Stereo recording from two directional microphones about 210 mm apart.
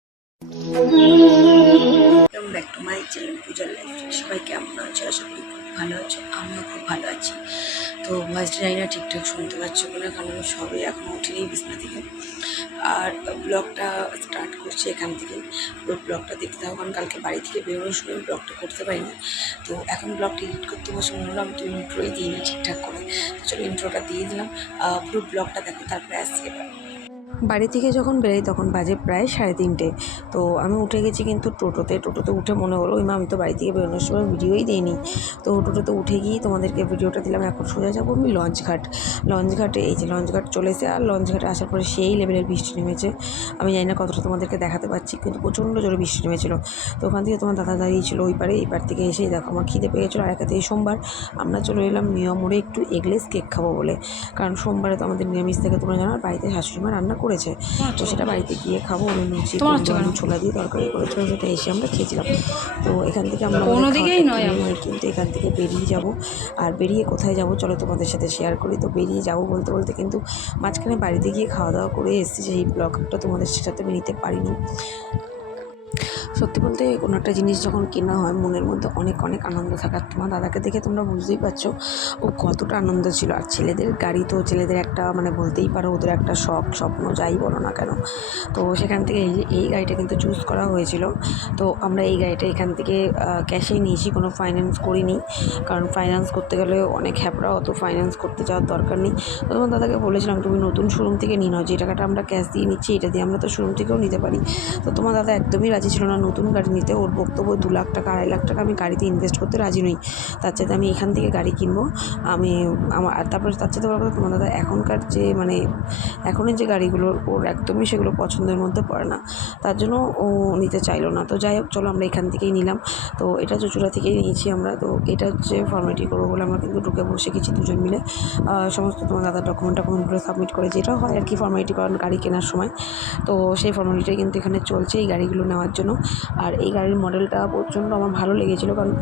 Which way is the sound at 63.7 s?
15° right (ahead or behind).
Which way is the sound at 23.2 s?
Centre (ahead or behind).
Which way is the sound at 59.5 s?
25° left (ahead or behind).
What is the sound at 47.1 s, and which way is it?
A woman's voice, 30° left (ahead or behind).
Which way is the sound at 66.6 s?
35° left (ahead or behind).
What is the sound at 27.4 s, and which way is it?
Speech, 45° left (ahead or behind).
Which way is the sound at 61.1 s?
40° left (ahead or behind).